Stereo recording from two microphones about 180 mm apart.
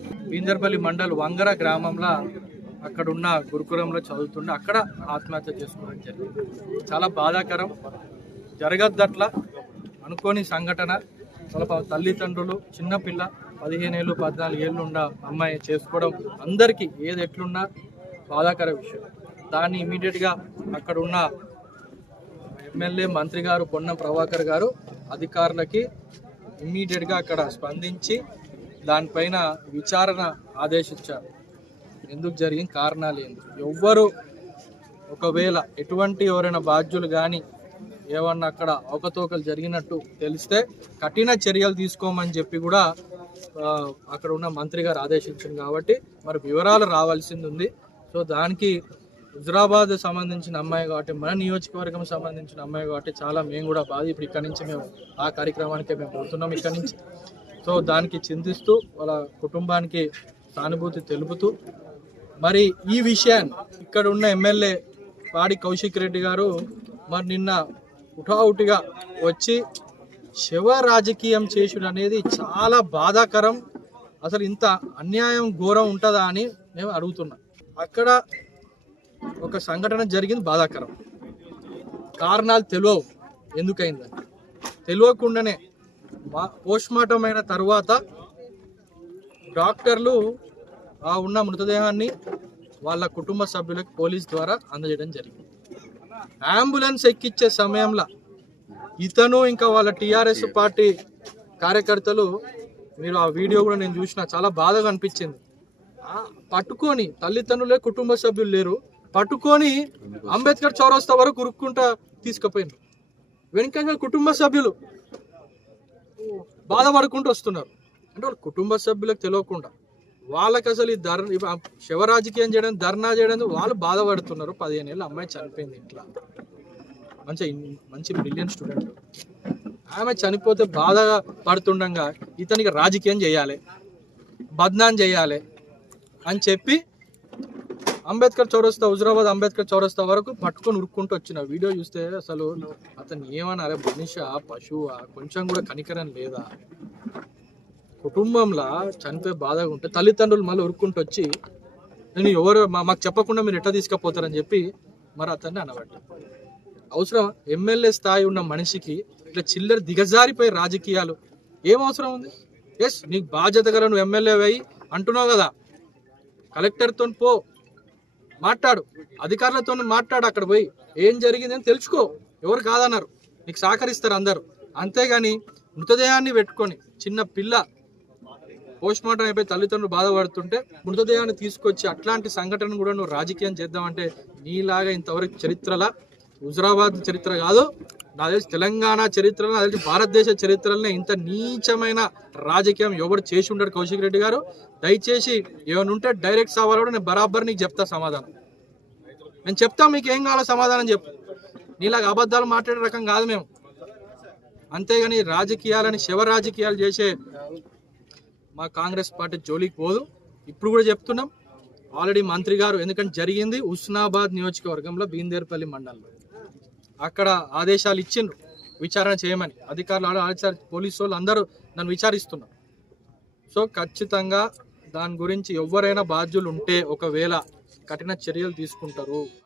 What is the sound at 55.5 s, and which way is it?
Speech, 10° left (ahead or behind).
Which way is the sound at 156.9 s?
10° left (ahead or behind).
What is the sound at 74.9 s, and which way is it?
Speech, 25° left (ahead or behind).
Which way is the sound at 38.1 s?
Centre (ahead or behind).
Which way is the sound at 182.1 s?
20° left (ahead or behind).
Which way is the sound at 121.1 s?
5° left (ahead or behind).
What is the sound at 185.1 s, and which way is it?
A man's voice, 5° left (ahead or behind).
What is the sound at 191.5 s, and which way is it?
A man's voice, 5° left (ahead or behind).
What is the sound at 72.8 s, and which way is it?
A man's voice, centre (ahead or behind).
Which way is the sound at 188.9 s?
5° left (ahead or behind).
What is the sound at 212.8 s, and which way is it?
Speech, 5° left (ahead or behind).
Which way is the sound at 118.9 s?
20° left (ahead or behind).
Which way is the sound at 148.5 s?
Centre (ahead or behind).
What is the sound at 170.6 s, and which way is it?
A man's voice, 30° left (ahead or behind).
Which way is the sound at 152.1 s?
5° left (ahead or behind).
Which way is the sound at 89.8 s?
30° left (ahead or behind).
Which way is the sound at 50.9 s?
30° left (ahead or behind).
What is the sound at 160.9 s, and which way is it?
Speech, 5° left (ahead or behind).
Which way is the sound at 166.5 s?
5° left (ahead or behind).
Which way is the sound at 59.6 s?
30° left (ahead or behind).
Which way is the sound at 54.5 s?
30° left (ahead or behind).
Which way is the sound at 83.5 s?
30° left (ahead or behind).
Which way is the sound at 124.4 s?
Centre (ahead or behind).